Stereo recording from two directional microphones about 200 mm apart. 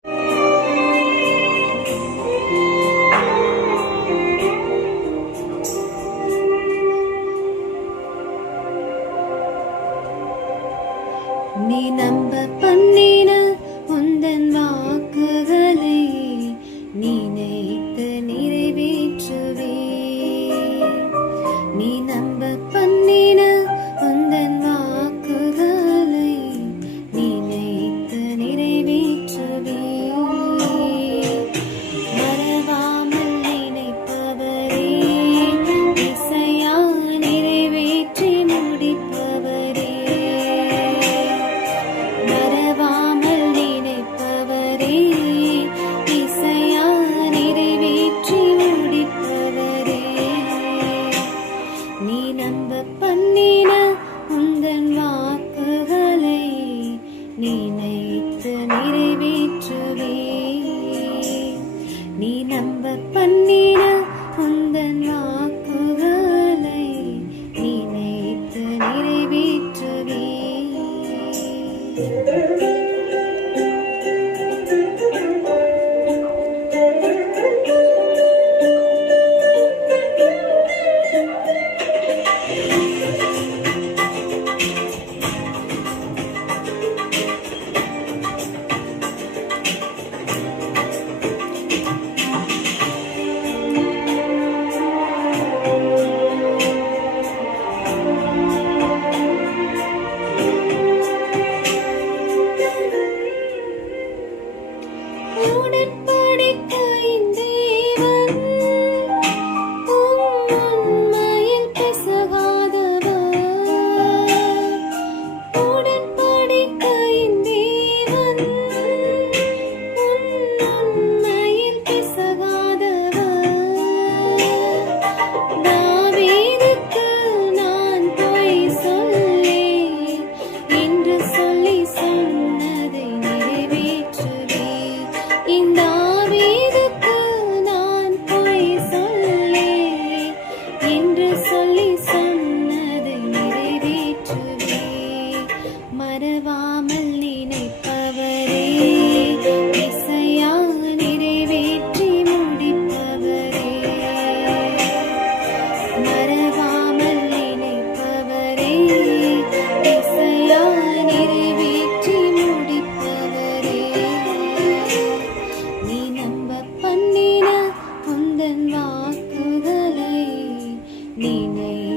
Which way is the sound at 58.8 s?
30° left (ahead or behind).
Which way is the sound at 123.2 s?
30° left (ahead or behind).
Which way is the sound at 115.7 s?
30° left (ahead or behind).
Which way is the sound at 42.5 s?
30° left (ahead or behind).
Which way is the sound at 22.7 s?
40° left (ahead or behind).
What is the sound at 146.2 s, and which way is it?
Music, 30° left (ahead or behind).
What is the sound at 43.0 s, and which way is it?
Music, 30° left (ahead or behind).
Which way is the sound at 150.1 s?
30° left (ahead or behind).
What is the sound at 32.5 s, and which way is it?
Music, 30° left (ahead or behind).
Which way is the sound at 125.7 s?
30° left (ahead or behind).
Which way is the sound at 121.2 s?
30° left (ahead or behind).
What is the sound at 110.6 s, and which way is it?
Music, 25° left (ahead or behind).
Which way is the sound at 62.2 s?
30° left (ahead or behind).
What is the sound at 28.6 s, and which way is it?
Music, 30° left (ahead or behind).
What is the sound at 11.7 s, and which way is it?
Music, 40° left (ahead or behind).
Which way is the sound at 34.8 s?
30° left (ahead or behind).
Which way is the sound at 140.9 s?
30° left (ahead or behind).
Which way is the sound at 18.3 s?
40° left (ahead or behind).